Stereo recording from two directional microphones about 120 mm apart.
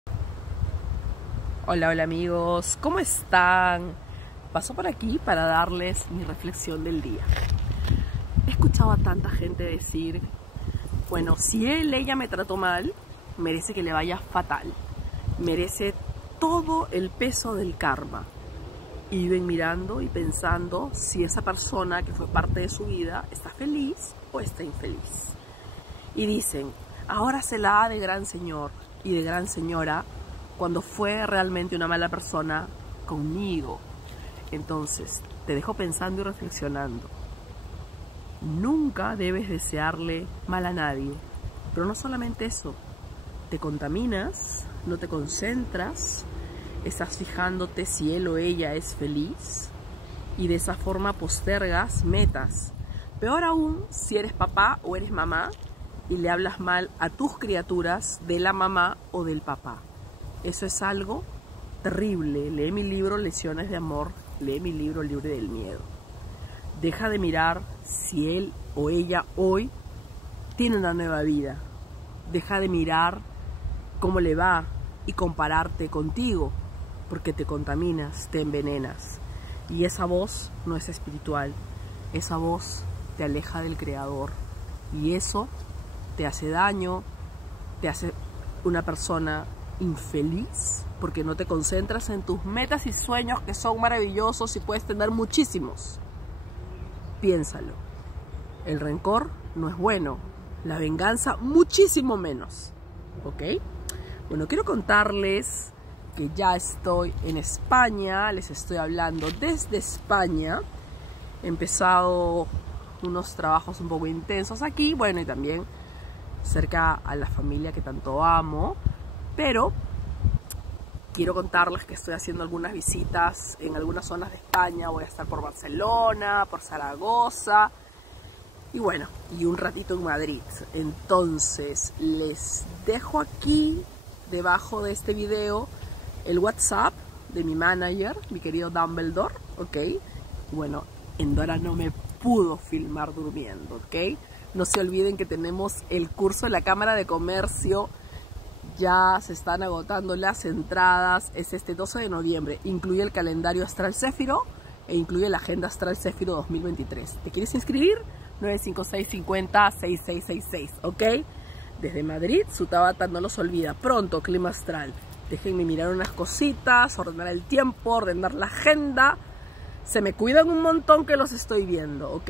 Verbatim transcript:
Hola, hola amigos, ¿cómo están? Paso por aquí para darles mi reflexión del día. He escuchado a tanta gente decir, bueno, si él, ella me trató mal, merece que le vaya fatal. Merece todo el peso del karma. Y ven mirando y pensando si esa persona que fue parte de su vida está feliz o está infeliz. Y dicen, ahora se la da de gran señor y de gran señora cuando fue realmente una mala persona conmigo. Entonces, te dejo pensando y reflexionando. Nunca debes desearle mal a nadie. Pero no solamente eso, te contaminas, no te concentras, estás fijándote si él o ella es feliz y de esa forma postergas metas. Peor aún si eres papá o eres mamá y le hablas mal a tus criaturas de la mamá o del papá. Eso es algo terrible. Lee mi libro Lecciones de Amor, lee mi libro Libre del Miedo. Deja de mirar si él o ella hoy tiene una nueva vida. Deja de mirar cómo le va y compararte contigo, porque te contaminas, te envenenas. Y esa voz no es espiritual, esa voz te aleja del Creador. Y eso te hace daño, te hace una persona infeliz, porque no te concentras en tus metas y sueños que son maravillosos y puedes tener muchísimos. Piénsalo. El rencor no es bueno, la venganza muchísimo menos. ¿Ok? Bueno, quiero contarles que ya estoy en España, les estoy hablando desde España. He empezado unos trabajos un poco intensos aquí, bueno, y también cerca a la familia que tanto amo, pero quiero contarles que estoy haciendo algunas visitas en algunas zonas de España. Voy a estar por Barcelona, por Zaragoza y bueno, y un ratito en Madrid. Entonces les dejo aquí debajo de este video el WhatsApp de mi manager, mi querido Dumbledore, ¿ok? Bueno, Endora no me pudo filmar durmiendo, ¿ok? No se olviden que tenemos el curso de la Cámara de Comercio. Ya se están agotando las entradas. Es este doce de noviembre. Incluye el calendario Astral Céfiro e incluye la agenda Astral Céfiro dos mil veintitrés. ¿Te quieres inscribir? nueve cinco seis, cinco cero, seis seis seis seis, ¿ok? Desde Madrid, su Tabata no los olvida. Pronto, clima astral. Déjenme mirar unas cositas, ordenar el tiempo, ordenar la agenda. Se me cuidan un montón que los estoy viendo, ¿ok?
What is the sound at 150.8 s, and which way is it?
Speech, 25° left (ahead or behind).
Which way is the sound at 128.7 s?
25° left (ahead or behind).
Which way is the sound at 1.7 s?
5° left (ahead or behind).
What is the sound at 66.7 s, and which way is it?
Speech, 15° left (ahead or behind).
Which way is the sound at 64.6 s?
20° left (ahead or behind).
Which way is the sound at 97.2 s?
20° left (ahead or behind).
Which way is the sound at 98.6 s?
25° left (ahead or behind).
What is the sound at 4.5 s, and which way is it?
Speech, 25° left (ahead or behind).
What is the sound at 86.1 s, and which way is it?
Speech, 25° left (ahead or behind).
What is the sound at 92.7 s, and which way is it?
Speech, 15° left (ahead or behind).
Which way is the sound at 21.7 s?
20° left (ahead or behind).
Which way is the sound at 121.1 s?
20° left (ahead or behind).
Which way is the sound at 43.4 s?
20° left (ahead or behind).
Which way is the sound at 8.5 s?
15° left (ahead or behind).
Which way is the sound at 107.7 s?
20° left (ahead or behind).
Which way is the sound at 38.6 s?
15° left (ahead or behind).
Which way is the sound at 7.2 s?
75° right (ahead or behind).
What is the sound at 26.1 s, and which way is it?
A woman's voice, 20° left (ahead or behind).